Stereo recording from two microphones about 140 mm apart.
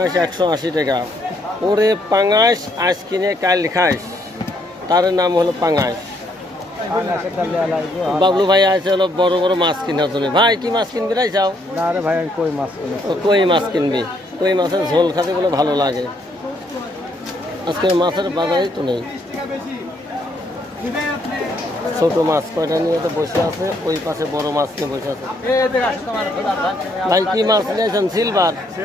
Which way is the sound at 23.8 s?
20° right (ahead or behind).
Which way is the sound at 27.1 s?
25° right (ahead or behind).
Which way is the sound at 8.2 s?
30° right (ahead or behind).